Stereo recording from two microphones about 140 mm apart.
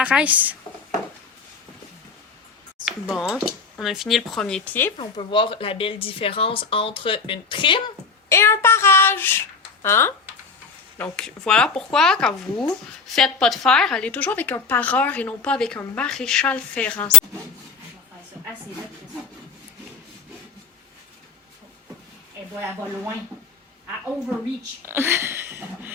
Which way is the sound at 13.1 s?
5° left (ahead or behind).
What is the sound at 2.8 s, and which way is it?
Speech, 5° right (ahead or behind).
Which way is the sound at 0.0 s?
10° right (ahead or behind).